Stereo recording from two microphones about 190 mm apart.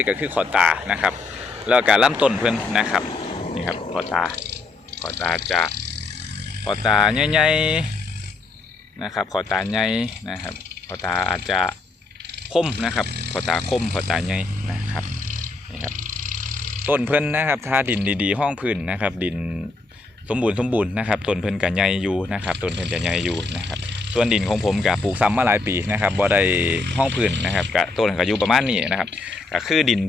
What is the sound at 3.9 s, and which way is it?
Speech, centre (ahead or behind).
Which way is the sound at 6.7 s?
Centre (ahead or behind).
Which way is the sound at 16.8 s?
10° right (ahead or behind).